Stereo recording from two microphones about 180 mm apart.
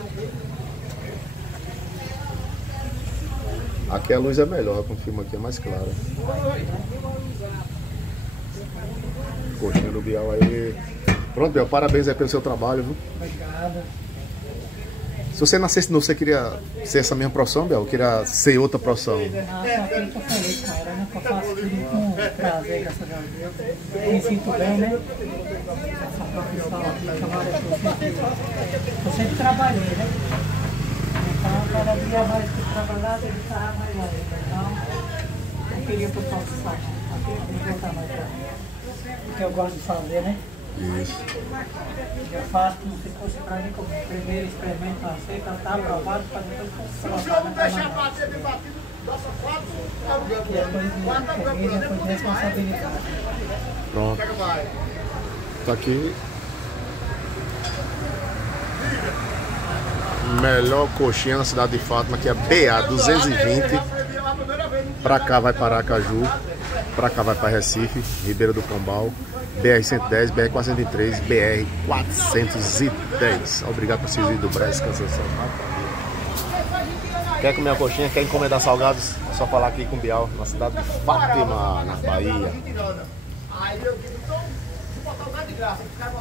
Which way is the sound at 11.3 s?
10° left (ahead or behind).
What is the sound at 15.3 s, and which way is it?
Speech, 15° left (ahead or behind).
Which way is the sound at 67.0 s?
10° left (ahead or behind).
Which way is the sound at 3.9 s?
15° left (ahead or behind).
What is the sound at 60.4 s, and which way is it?
Speech, 10° left (ahead or behind).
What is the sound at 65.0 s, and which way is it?
Speech, 15° left (ahead or behind).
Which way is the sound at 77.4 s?
10° right (ahead or behind).